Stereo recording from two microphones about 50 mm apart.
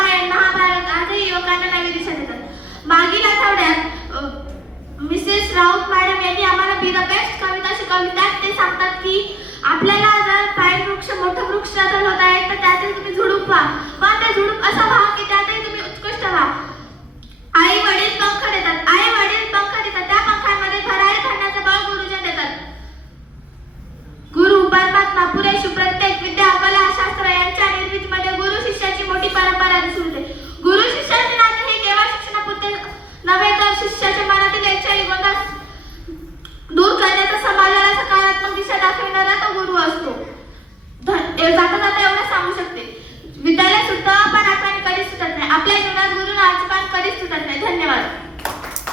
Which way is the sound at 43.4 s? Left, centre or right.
Right.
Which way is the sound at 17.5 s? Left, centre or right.
Right.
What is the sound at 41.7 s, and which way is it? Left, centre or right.
Wind instrument, right.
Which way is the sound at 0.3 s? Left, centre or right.
Right.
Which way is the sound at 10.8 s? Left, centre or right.
Centre.